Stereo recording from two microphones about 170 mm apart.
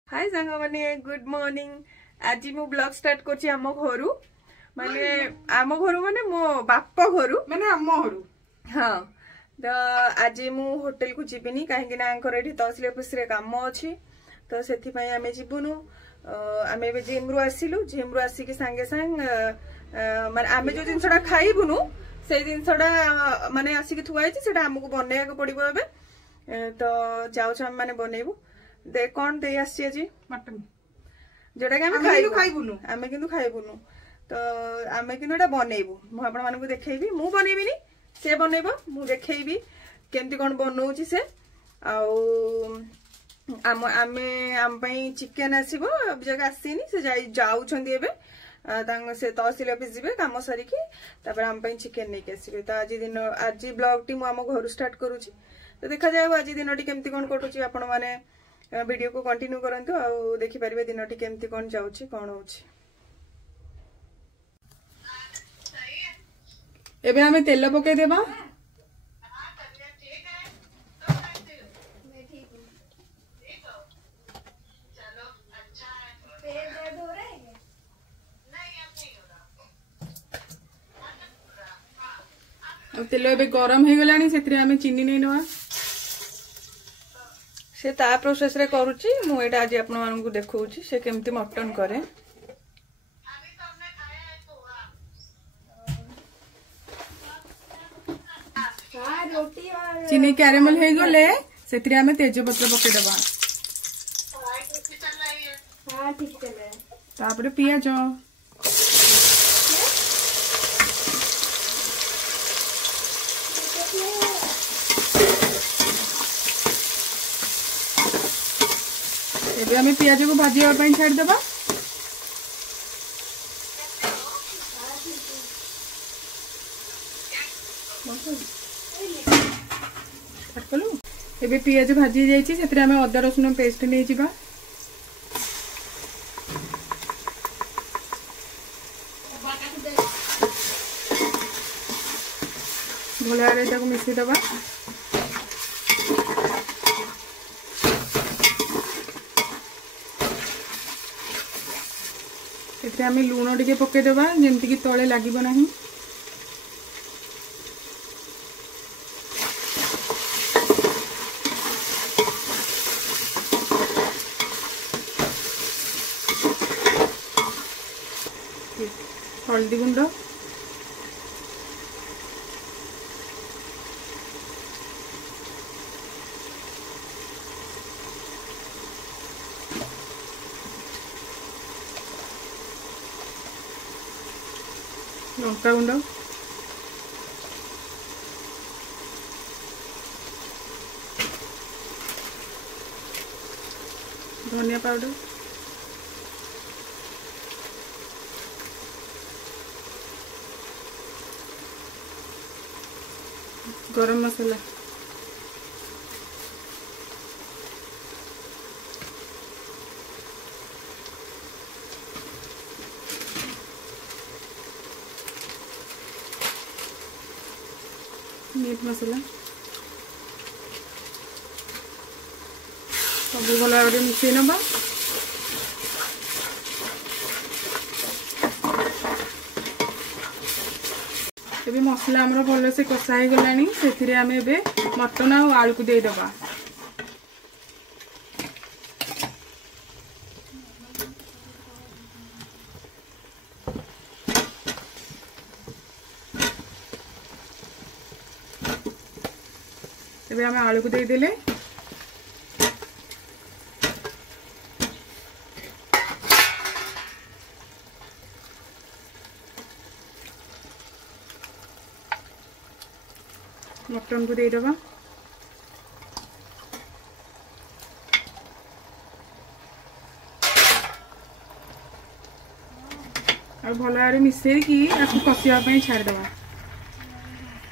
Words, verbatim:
हाय सांग माने good morning. आज मु ब्लॉग स्टार्ट करछि हम घरु माने हम घरु माने मो बापा घरु माने हम घरु। हां तो आज मु होटल को जिबिनी काहे कि ना अंकर एठी तहसील ऑफिस रे काम अछि तो सेथि पय आमे जिबुनु। आमे बे जिमरु आसिलु जिमरु आसी कि संगे संग माने आमे जो जिनसडा खाइबुनु से जिनसडा माने आसी कि थुआइ छि सेटा हमकु बनेया को पड़िबो एबे तो जाउ छ हम माने बनेबु। दे कोन दे आसी जी मटन जोटा कि हम खाइबु खाइबुनु आमे किंतु खाइबुनु तो आमे किंतु एटा बनेबु। मु आपण मानकु देखैबी मु बनेबिनी से बनेबो मु देखैबी केमती कोन बनौछि से आउ आम आमे आम पई चिकन आसीबो अब जगह आसीनी से जाई जाउ छंदी एबे तांग से तहसील ऑफिस जिबे काम सरी की तापर आम पई चिकन नै के आसीबे। तो आज दिन आज ब्लॉग टी मु हम घर स्टार्ट करूछि तो देखा जाय आज दिनटी केमती कोन कटुछि आपण माने वीडियो को कंटिन्यू करंतु आ देखि परिबे दिनटी केमती कोन जाउछि कोन होछि। एबे हमें तेल पके देबा अब तेल एबे गरम हे गलानी सेतरे हमें चीनी नै नवा से ता प्रोसेस रे करूची मु एटा आज आपण मानकु देखौची से केमती मटन करे। चीनी कैरेमल हे गले सेतरे हमें तेजपत्र पके देबा। हां ठीक चले तापर पियाज एबे हमें पियाज को भाजीवा पई छाड़ देबा। एबे पियाज भाजी जाइछि सेतरे हमें अदा रसुन पेस्ट नै जिबा। भलारे ताको मिसि देबा। एते हमें लूण टिके पके देबा जेमति कि तळे लागिबो नाही। हल्दी गुंड लंका गुंड धनिया पाउडर गरम मसाला मीट मसाला सब भल भाव मिसई नवा। एबे मसला हमर भल से कषा हे गलानी सेथिरे हमें एबे मटन आ आलू को दे देबा। एबे हमें आलू को दे देले मटन को दे देबा। और भल भाव मिसई कि कषिया छाड़ देबा।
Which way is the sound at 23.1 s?
20° left (ahead or behind).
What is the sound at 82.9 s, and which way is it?
Speech, 45° right (ahead or behind).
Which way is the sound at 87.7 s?
5° left (ahead or behind).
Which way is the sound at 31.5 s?
20° left (ahead or behind).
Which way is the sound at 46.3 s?
20° left (ahead or behind).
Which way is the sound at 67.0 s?
40° right (ahead or behind).